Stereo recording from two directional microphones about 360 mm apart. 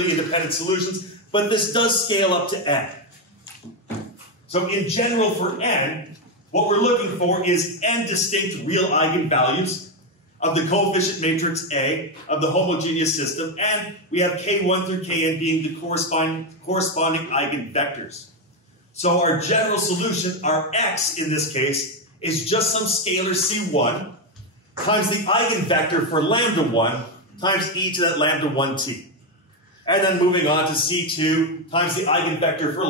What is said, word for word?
independent solutions, but this does scale up to n. So in general for n, what we're looking for is n distinct real eigenvalues of the coefficient matrix A of the homogeneous system, and we have k one through kn being the corresponding, corresponding eigenvectors. So our general solution, our x in this case, is just some scalar c one times the eigenvector for lambda one times e to that lambda one t. And then moving on to c two times the eigenvector for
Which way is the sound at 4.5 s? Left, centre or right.
Centre.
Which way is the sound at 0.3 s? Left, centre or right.
Centre.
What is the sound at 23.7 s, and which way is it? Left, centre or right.
A man's voice, centre.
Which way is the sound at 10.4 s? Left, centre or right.
Centre.